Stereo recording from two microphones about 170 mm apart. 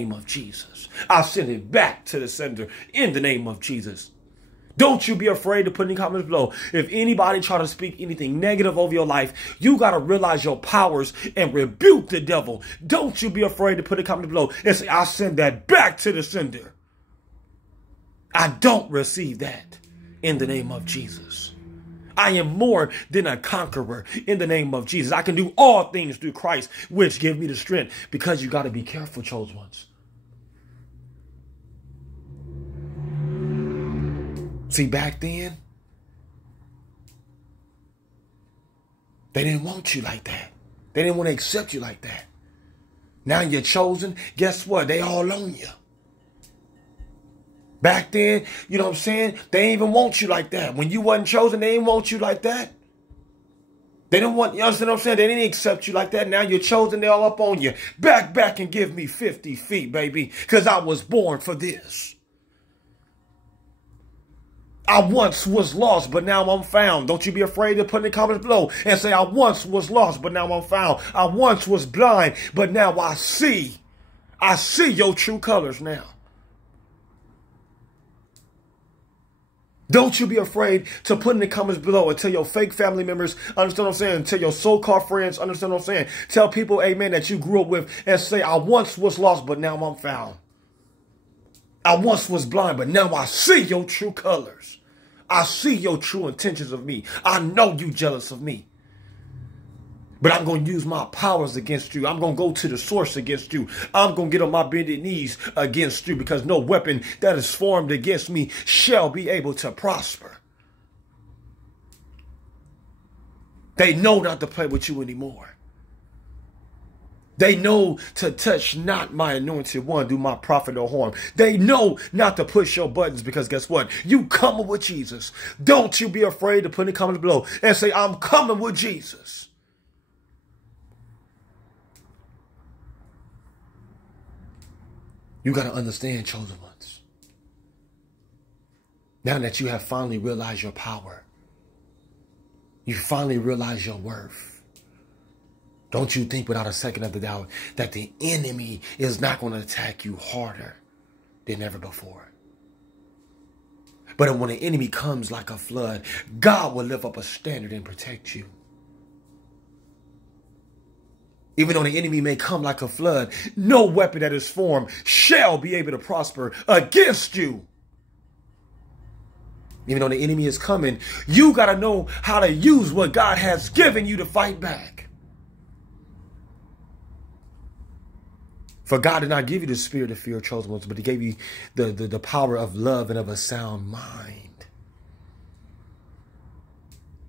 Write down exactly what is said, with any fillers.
name of Jesus. I'll send it back to the sender in the name of Jesus. Don't you be afraid to put in comments below. If anybody try to speak anything negative over your life, you got to realize your powers and rebuke the devil. Don't you be afraid to put in comments below and say, I'll send that back to the sender. I don't receive that in the name of Jesus. I am more than a conqueror in the name of Jesus. I can do all things through Christ, which give me the strength, because you got to be careful, chosen ones. See, back then, they didn't want you like that. They didn't want to accept you like that. Now you're chosen. Guess what? They all on you. Back then, you know what I'm saying? They didn't even want you like that. When you wasn't chosen, they didn't want you like that. They don't want, you understand what I'm saying? They didn't accept you like that. Now you're chosen. They're all up on you. Back, back and give me fifty feet, baby, because I was born for this. I once was lost, but now I'm found. Don't you be afraid to put in the comments below and say, I once was lost, but now I'm found. I once was blind, but now I see. I see your true colors now. Don't you be afraid to put in the comments below and tell your fake family members, understand what I'm saying? Tell your so-called friends, understand what I'm saying? Tell people, amen, that you grew up with and say, I once was lost, but now I'm found. I once was blind, but now I see your true colors. I see your true intentions of me. I know you jealous of me. But I'm going to use my powers against you. I'm going to go to the source against you. I'm going to get on my bended knees against you, because no weapon that is formed against me shall be able to prosper. They know not to play with you anymore. They know to touch not my anointed one, do my prophet no harm. They know not to push your buttons, because guess what? You coming with Jesus. Don't you be afraid to put in the comments below and say, I'm coming with Jesus. You got to understand, chosen ones. Now that you have finally realized your power, you finally realize your worth. Don't you think without a second of the doubt that the enemy is not going to attack you harder than ever before. But when the enemy comes like a flood, God will lift up a standard and protect you. Even though the enemy may come like a flood, no weapon that is formed shall be able to prosper against you. Even though the enemy is coming, you got to know how to use what God has given you to fight back. For God did not give you the spirit of fear, chosen ones, but he gave you the, the, the power of love and of a sound mind.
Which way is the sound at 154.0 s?
15° left (ahead or behind).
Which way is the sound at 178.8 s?
15° left (ahead or behind).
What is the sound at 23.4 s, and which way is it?
Speech, 15° left (ahead or behind).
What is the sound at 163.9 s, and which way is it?
A man's voice, 20° left (ahead or behind).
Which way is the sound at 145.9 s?
20° left (ahead or behind).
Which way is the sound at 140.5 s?
20° left (ahead or behind).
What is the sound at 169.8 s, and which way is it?
A man's voice, 20° left (ahead or behind).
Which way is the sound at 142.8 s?
15° left (ahead or behind).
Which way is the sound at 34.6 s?
15° left (ahead or behind).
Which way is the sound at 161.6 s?
20° left (ahead or behind).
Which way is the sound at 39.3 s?
20° left (ahead or behind).